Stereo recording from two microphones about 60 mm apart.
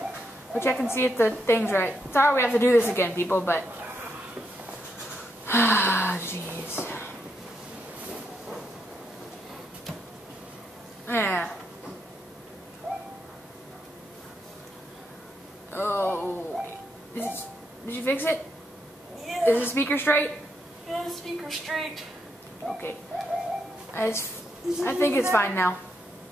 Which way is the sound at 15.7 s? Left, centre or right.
Left.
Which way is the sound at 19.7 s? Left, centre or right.
Left.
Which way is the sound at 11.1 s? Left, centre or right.
Left.